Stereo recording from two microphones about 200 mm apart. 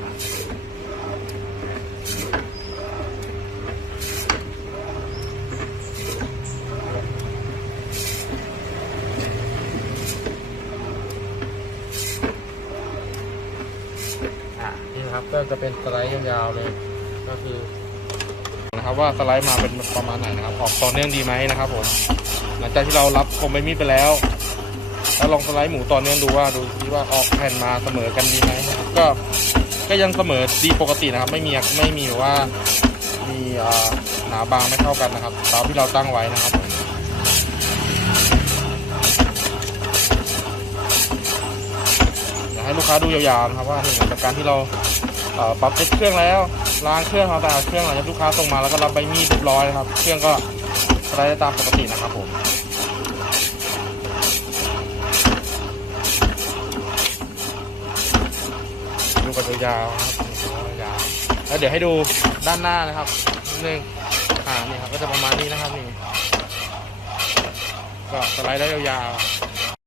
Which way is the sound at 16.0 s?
25° left (ahead or behind).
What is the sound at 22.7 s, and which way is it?
Speech, centre (ahead or behind).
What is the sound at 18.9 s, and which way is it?
Speech, centre (ahead or behind).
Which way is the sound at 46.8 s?
10° right (ahead or behind).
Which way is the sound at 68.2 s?
5° right (ahead or behind).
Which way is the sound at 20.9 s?
Centre (ahead or behind).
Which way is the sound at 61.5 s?
5° right (ahead or behind).